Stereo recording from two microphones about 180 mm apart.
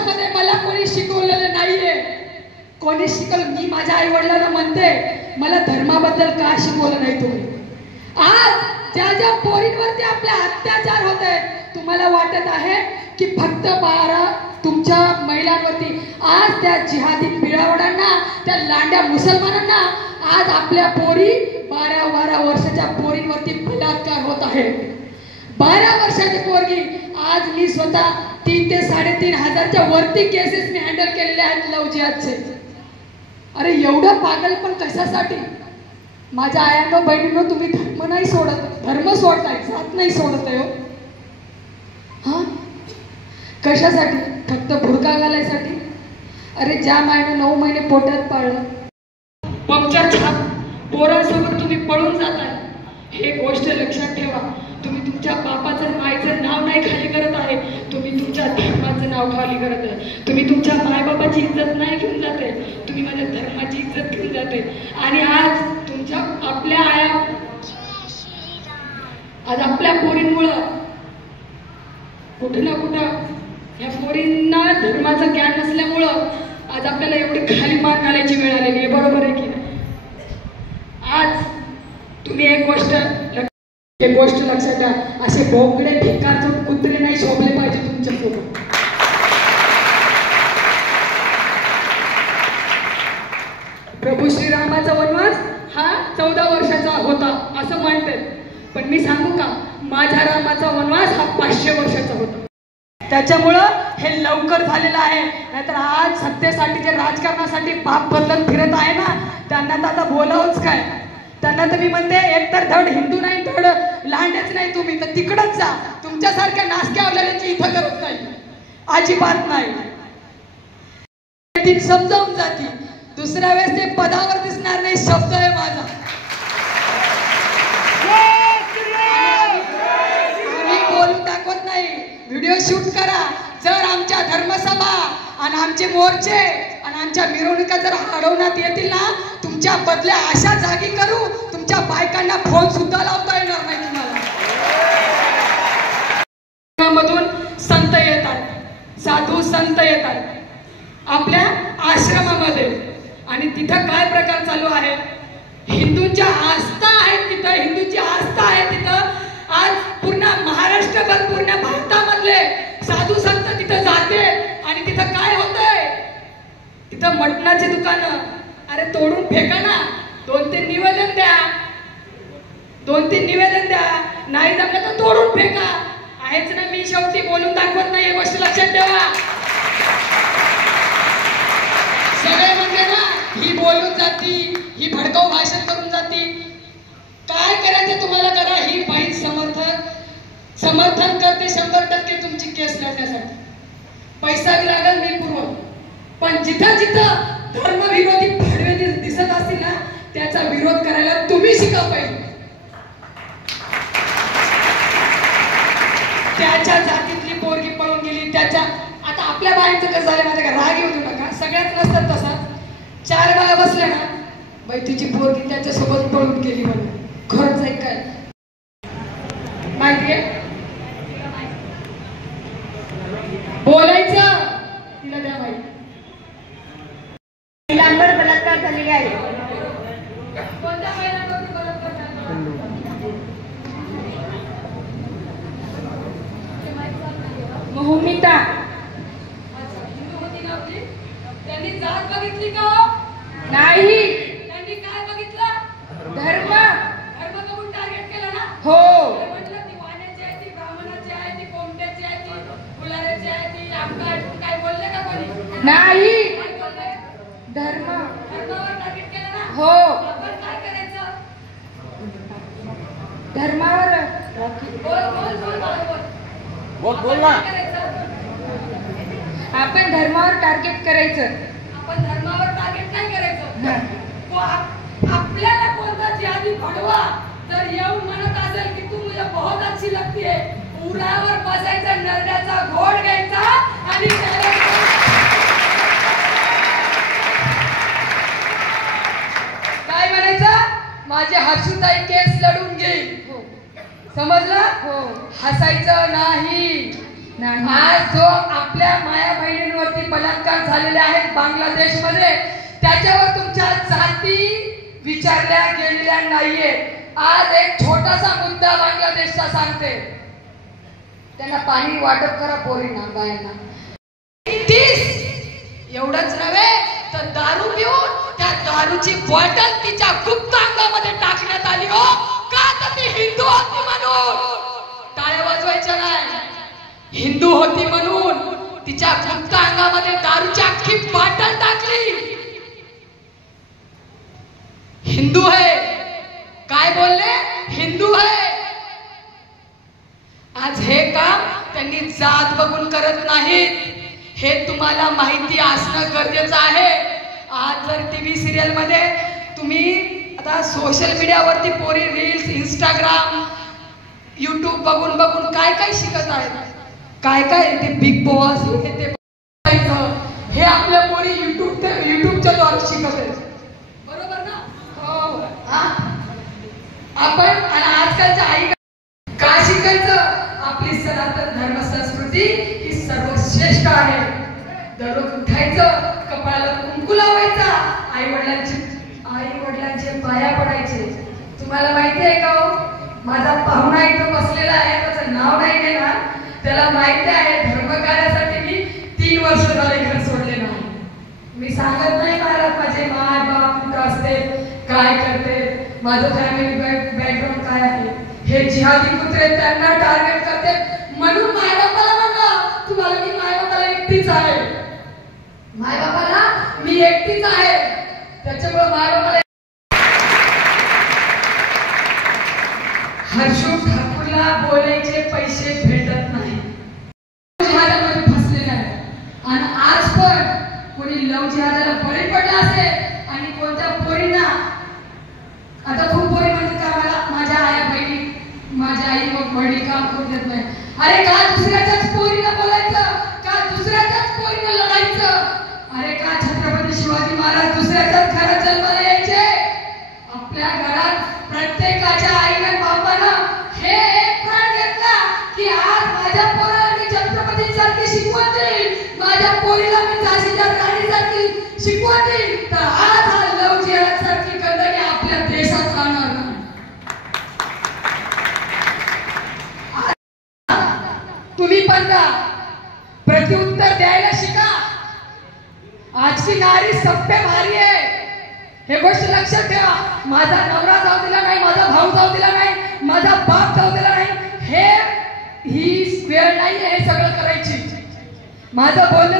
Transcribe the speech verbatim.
मला कोणी शिकवलेलं नाहीये. कोणी शिकवलं? मी माझ्या आई वडिलांना म्हणते मला धर्माबद्दल का शिकवलं नाही तुम्ही? आज ज्या ज्या पोरींवरती आपले अत्याचार होत आहेत, तुम्हाला वाटत आहे की फक्त बारा तुमच्या महिलांवरती, आज त्या जिहादी पिरावडांना, त्या लांड्या मुसलमानांना आज आपल्या पोरी बारा बारा वर्षाच्या पोरींवरती बलात्कार होत आहे. बारा वर्षाची पोरगी, आज मी स्वतः तीन ते साडेतीन हजारच्या वरती केसेस मी हँडल केलेले आहेत लव जिहादचे. अरे एवढं पागल पण कशासाठी? माझ्या आयांनो बहिणींनो, तुम्ही धर्म नाही सोडत, धर्म सोडताय, जात नाही सोडत आहे हो. हा कशासाठी? फक्त भुरका घालायसाठी? अरे ज्या मायनं नऊ महिने पोटात पाळलं, पंक्चर छाप पोरांसोबत तुम्ही पळून जाताय, हे गोष्ट लक्षात ठेवा. तुम्ही तुमच्या बापाचं मायचं नाव नाही खाली करत आहे, तुम्ही तुमच्या धर्माचं नाव खाली करत आहे. तुम्ही तुमच्या मायबापाची इज्जत नाही घेऊन जाते, तुम्ही माझ्या धर्माची इज्जत घेऊन जाते. आणि आज तुमच्या आपल्या आया, आज आपल्या पोरींमुळं कुठं ना कुठं या पोरींना धर्माचं ज्ञान नसल्यामुळं आज आपल्याला एवढी खाली मान घालायची वेळ आलेली आहे. बरोबर आहे की नाही? आज तुम्ही एक गोष्ट एक गोष्ट लक्षात घ्या, असे बोकडे भिकारचोट कुत्रे नाही शोभले पाहिजे तुमच्या सोबत. प्रभू श्रीरामाचा वनवास हा चौदा वर्षाचा होता असं म्हणते, पण मी सांगू का, माझ्या रामाचा वनवास हा पाचशे वर्षाचा होता. त्याच्यामुळं हे लवकर झालेलं आहे. नाहीतर आज सत्तेसाठी जे राजकारणासाठी बाप बदलत फिरत आहे ना, त्यांना तर आता बोलावंच काय. त्यांना तर मी म्हणते, एकतर धड हिंदू नाही, धड लांडेच नाही, तुम्ही तर तिकडच जा. तुमच्यासारख्या नासक्यावल्याची इथं गरज नाही, अजिबात नाही. समजावून जाती, दुसऱ्या वेळेस ते पदावर दिसणार नाही. शब्द आहे माझा. आम्ही बोलून दाखवत नाही, व्हिडिओ शूट करा. जर आमच्या धर्मसभा आणि आमचे मोर्चे आणि आमच्या मिरवणुका जर अडवण्यात येतील ना, तुमच्या बदल्या अशा जागी करू, तुमच्या बायकांना फोन सुद्धा लावता येणार नाही तुम्हाला. मधून संत येतात, साधू संत येतात आपल्या आश्रमामध्ये, आणि तिथं काय प्रकार चालू आहे? हिंदूंच्या आस्था आहेत तिथं, हिंदूंची आस्था आहे तिथं. आज पूर्ण महाराष्ट्रभर, पूर्ण भारतामधले साधू संत तिथं जाते, आणि तिथं काय होतंय? तिथं मटणाची दुकानं, अरे तोडून फेका ना, दोन तीन निवेदन द्या, दोन तीन निवेदन द्या, नाही जमलं तर तोडून फेका. आहेच ना, मी शेवटी बोलून दाखवत नाही, हे गोष्ट लक्षात ठेवा. सगळे म्हणजे ना, ही बोलून जाती, ही भडकाऊ भाषण करून जाती. काय करायचं तुम्हाला करा. ही बाई समर्थक समर्थन करते शंभर टक्के तुमची केस लढण्यासाठी, पैसा लागेल मी पुरवत. पण जिथं जिथं धर्मविरोधी भाडवे दिसत असतील ना, त्याचा विरोध करायला तुम्ही शिका पाहिजे. त्याच्या जातीतली पोरगी पळून गेली, त्याच्या आता आपल्या बाईंचं कसं झालं माहिती का? राग येऊ देऊ नका, सगळ्यात नसतात तसा. चार बाया बसल्या ना, बाई तुझी पोरगी त्याच्यासोबत पळून गेली म्हणून, खरंच आहे काय माहितीये? बोलायचं तिला द्या माहिती. महिलांवर बलात्कार झालेले आहे. कोणत्या महिलांवर बलात्कार झाला? मोहमिता. त्यांनी जात बघितली का? नाही. त्यांनी काय बघितलं? धर्म. धर्म बघून टार्गेट केलं ना? हो. नाही धर्म हो धर्मावर बोल बोल ना आपण धर्मावर टार्गेट करायचं. आपण धर्मावर टार्गेट काय करायचं? आपल्याला कोणता जिहादी भडवा जर येऊन म्हणत असेल की तू मुझे बहुत अच्छी लगती है, उरावर बसायचा, नरड्याचा घोड घ्यायचा आणि काय म्हणायचं? माझे हर्षुताई केस लढून घेईल. समजलं? हो. हसायचं नाही. आज जो आपल्या माया बहिणींवरती बलात्कार झालेले आहेत बांगलादेश मध्ये, त्याच्यावर तुमच्या जाती विचारल्या गेलेल्या नाहीये. आज एक छोटासा मुद्दा बांगलादेशचा सांगते. त्यांना पाणी वाटप करा पोरींना, बायांना. तीस एवढंच नव्हे तर दारू पिऊन त्या दारूची बॉटल तिच्या गुप्तांगामध्ये टाकण्यात आली. हो का? तर ती हिंदू होती म्हणून. टाळ्या वाजवायच्या नाही. हिंदू होती म्हणून तिच्या गुप्तांगामध्ये दारूची अख्खी बॉटल टाकली. हिंदू है काय बोलले? हिंदू है. आज हे काम त्यांनी जात बघून करत नाहीत. हे तुम्हाला माहिती असणं गरजेचं आहे. आज जर टीव्ही सिरियल मध्ये तुम्ही आता सोशल मीडियावरती पोरी रील्स, इंस्टाग्राम, युट्यूब बघून बघून काय काय शिकत आहेत. काय काय ते बिग बॉस हे ते हे आपल्या पोरी युट्यूब ते युट्यूबच्या द्वारे शिकत आहेत. बरोबर ना? हो. आपण आणि आजकालच्या आई काय शिकायचं? आपली सनातन धर्म संस्कृती ही सर्वश्रेष्ठ आहे. दररोज उठायचं, कपाळाला कुंकू लावायचा, आई वडिलांची आई वडिलांचे पाया पडायचे. तुम्हाला माहिती आहे का हो? माझा पाहुणा इथं बसलेला आहे, त्याचं नाव नाही घेणार. त्याला माहिती आहे धर्म कार्यासाठी मी तीन वर्ष झाले घर सोडले नाही. मी सांगत नाही महाराज माझे माय बाप कुठं असते, काय करते, माझं फॅमिली बॅकग्राऊंड काय आहे. हे जिहादी कुत्रे त्यांना टार्गेट करते म्हणून मायबापाला म्हणलं तुम्हाला मी मायबापाला एकटीच आहे. मायबापाला मी एकटीच आहे. त्याच्यामुळे मायबापाला हर्षू ठाकूरला बोलायचे पैसे भेटत नाही. जिहादामध्ये फसलेला आहे. आणि आज पण कोणी लव जिहादाला बळी पडला असेल आणि कोणत्या पोरींना आता खूप पोरी म्हणतात का मला माझ्या आया बहिणी माझ्या आई व वडील काम करू देत नाही. अरे का दुसऱ्याच्याच पोरीला बोलायचं? का दुसऱ्याच्याच पोरीला लढायचं? अरे का छत्रपती शिवाजी महाराज दुसऱ्याच्याच घरात जन्माला यायचे? आपल्या घरात प्रत्येकाच्या आईने बापानं हे एक प्रण घेतला की आज माझ्या पोराला मी छत्रपतींसारखी शिकवण देईल, माझ्या पोरीला मी झाशीच्या राणीसारखी शिकवण देईल. तर आज हा लव जिहाद सारखी गंदगी आपल्या देशात राहणार नाही. तुम्ही पण प्रत्युत्तर द्यायला शिका. आजची नारी सभ्य भारी आहे हे गोष्ट लक्षात ठेवा. माझा नवरा जाऊ दिला नाही, माझा भाऊ जाऊ दिला नाही, माझा बाप जाऊ दिला नाही, हे ही वेळ नाही हे सगळं करायची. माझं बोलणं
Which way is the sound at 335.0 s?
30° left (ahead or behind).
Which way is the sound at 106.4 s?
20° left (ahead or behind).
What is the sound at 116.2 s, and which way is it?
Music, 20° left (ahead or behind).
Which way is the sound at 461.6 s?
40° right (ahead or behind).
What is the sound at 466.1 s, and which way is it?
Speech, 40° right (ahead or behind).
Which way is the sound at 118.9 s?
20° left (ahead or behind).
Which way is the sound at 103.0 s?
15° left (ahead or behind).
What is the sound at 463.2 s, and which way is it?
Music, 40° right (ahead or behind).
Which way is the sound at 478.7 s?
40° right (ahead or behind).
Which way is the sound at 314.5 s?
35° left (ahead or behind).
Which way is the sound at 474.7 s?
40° right (ahead or behind).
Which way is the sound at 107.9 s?
15° left (ahead or behind).